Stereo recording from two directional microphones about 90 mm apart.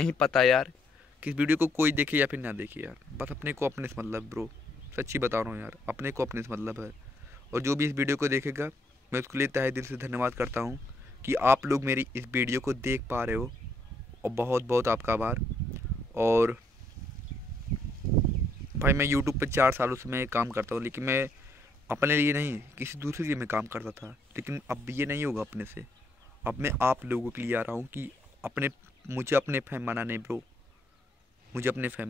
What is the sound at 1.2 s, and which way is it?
Speech, 15° right (ahead or behind).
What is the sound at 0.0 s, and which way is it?
Speech, 10° left (ahead or behind).